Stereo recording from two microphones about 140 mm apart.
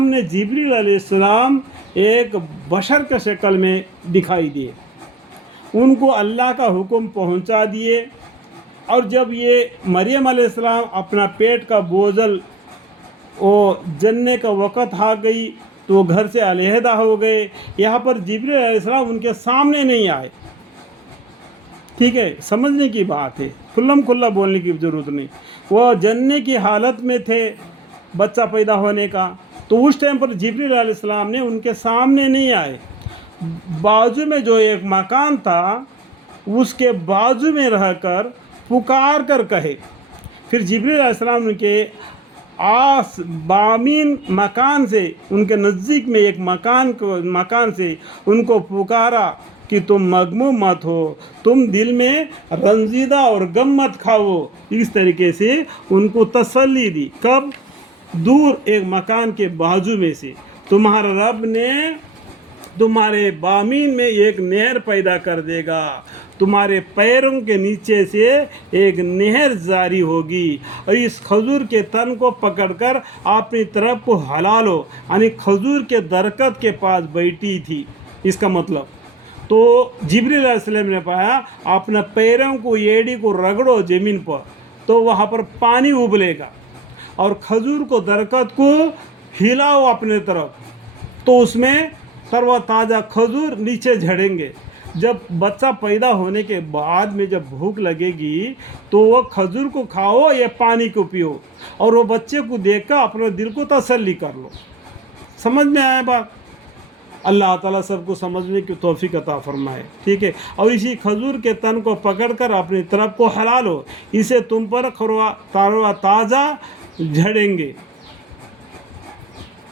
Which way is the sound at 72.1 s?
45° right (ahead or behind).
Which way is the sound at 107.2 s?
50° right (ahead or behind).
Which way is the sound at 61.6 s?
65° right (ahead or behind).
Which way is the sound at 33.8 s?
35° right (ahead or behind).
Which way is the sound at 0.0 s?
45° right (ahead or behind).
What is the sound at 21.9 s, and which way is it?
Speech, 35° right (ahead or behind).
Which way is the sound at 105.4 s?
55° right (ahead or behind).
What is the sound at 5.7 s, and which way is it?
A man's voice, 35° right (ahead or behind).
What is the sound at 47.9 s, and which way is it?
Speech, 30° right (ahead or behind).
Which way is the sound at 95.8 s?
60° right (ahead or behind).